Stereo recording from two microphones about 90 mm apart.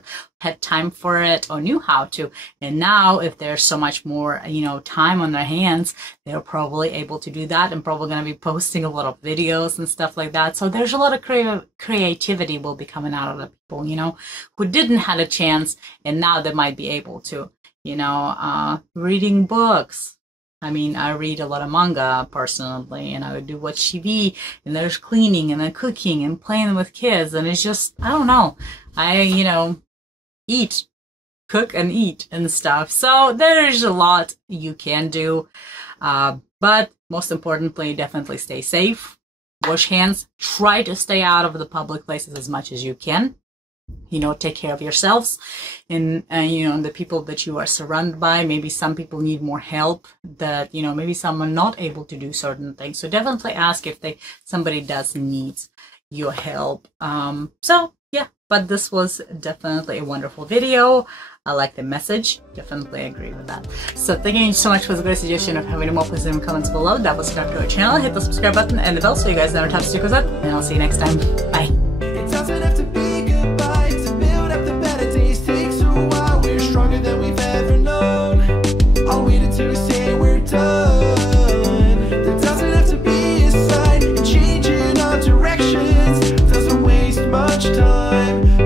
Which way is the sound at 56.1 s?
25° right (ahead or behind).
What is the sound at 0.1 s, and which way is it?
Speech, 25° right (ahead or behind).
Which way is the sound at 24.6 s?
40° right (ahead or behind).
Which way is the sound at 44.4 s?
30° right (ahead or behind).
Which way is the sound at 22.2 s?
30° right (ahead or behind).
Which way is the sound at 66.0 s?
Centre (ahead or behind).